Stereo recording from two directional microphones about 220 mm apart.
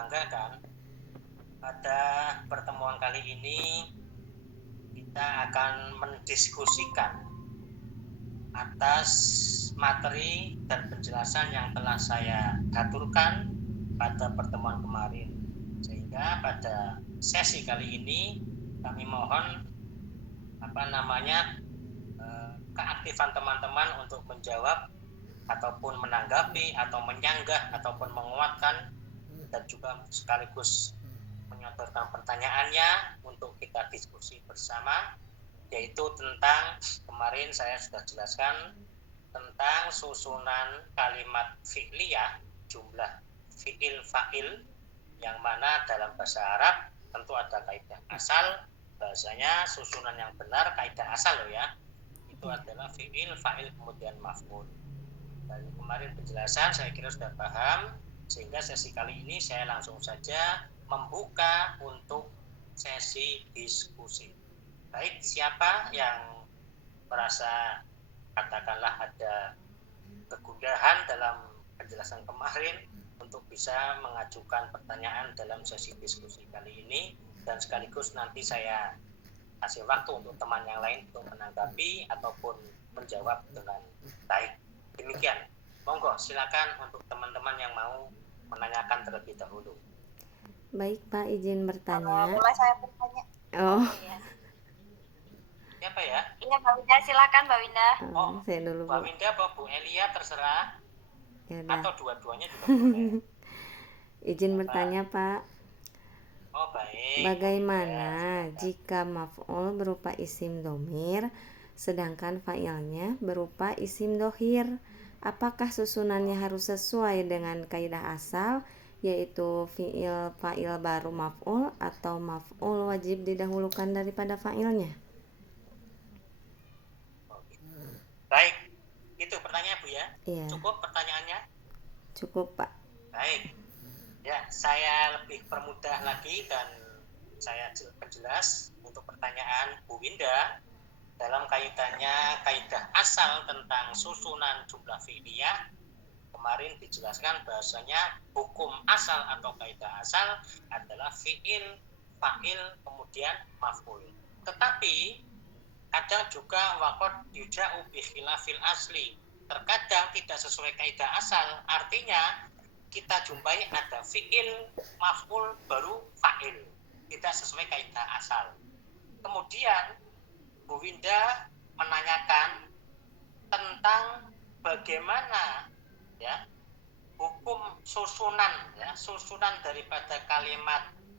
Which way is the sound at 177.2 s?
40° right (ahead or behind).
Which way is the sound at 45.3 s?
40° right (ahead or behind).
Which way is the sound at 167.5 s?
35° right (ahead or behind).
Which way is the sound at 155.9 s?
30° right (ahead or behind).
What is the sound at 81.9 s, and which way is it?
A man's voice, 40° right (ahead or behind).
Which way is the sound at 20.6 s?
35° right (ahead or behind).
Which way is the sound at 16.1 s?
35° right (ahead or behind).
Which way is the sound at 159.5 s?
30° right (ahead or behind).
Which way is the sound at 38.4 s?
35° right (ahead or behind).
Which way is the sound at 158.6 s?
35° right (ahead or behind).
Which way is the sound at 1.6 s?
40° right (ahead or behind).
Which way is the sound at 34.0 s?
15° right (ahead or behind).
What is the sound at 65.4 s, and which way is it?
A man's voice, 40° right (ahead or behind).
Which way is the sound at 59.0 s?
35° right (ahead or behind).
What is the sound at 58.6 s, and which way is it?
Speech, 15° right (ahead or behind).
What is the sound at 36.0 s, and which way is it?
A man's voice, 40° right (ahead or behind).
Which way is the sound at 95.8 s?
40° right (ahead or behind).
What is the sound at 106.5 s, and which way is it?
A man's voice, 35° right (ahead or behind).